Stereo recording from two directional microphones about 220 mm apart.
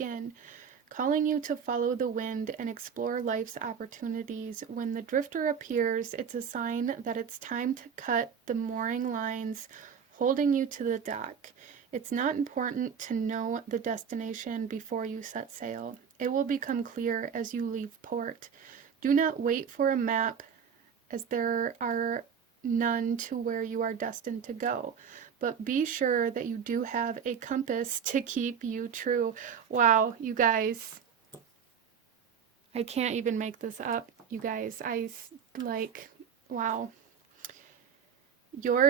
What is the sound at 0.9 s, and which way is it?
Speech, 35° right (ahead or behind).